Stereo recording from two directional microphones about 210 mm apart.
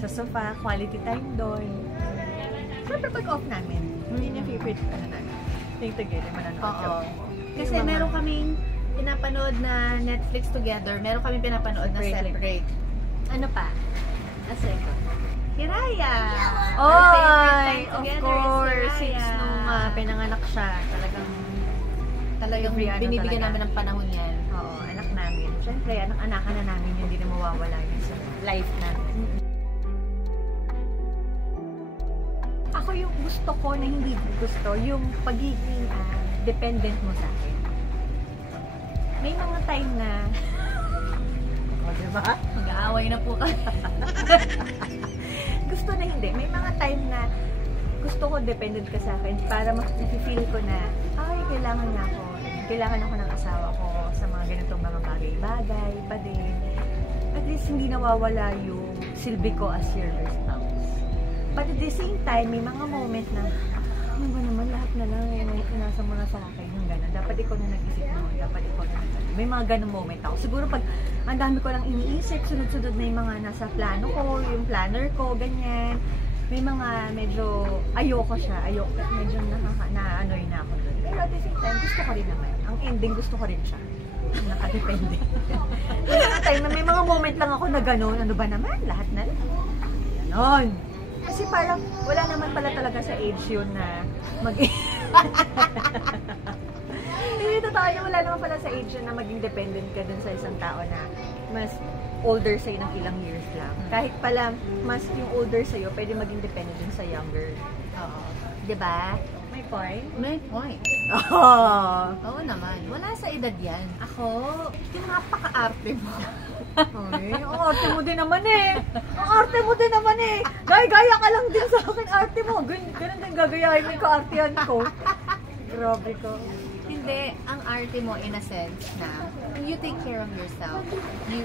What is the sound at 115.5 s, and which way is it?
A woman's voice, 10° left (ahead or behind).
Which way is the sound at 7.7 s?
10° left (ahead or behind).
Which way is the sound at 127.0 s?
10° left (ahead or behind).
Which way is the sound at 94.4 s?
10° right (ahead or behind).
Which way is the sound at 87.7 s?
10° right (ahead or behind).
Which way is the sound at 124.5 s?
10° left (ahead or behind).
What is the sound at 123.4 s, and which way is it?
Speech, 10° right (ahead or behind).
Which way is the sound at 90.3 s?
10° right (ahead or behind).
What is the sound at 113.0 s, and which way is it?
A woman's voice, 15° left (ahead or behind).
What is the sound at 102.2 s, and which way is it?
Speech, 10° right (ahead or behind).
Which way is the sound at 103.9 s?
10° right (ahead or behind).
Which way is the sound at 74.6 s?
10° right (ahead or behind).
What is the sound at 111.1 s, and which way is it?
Speech, 10° right (ahead or behind).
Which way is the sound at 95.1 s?
15° left (ahead or behind).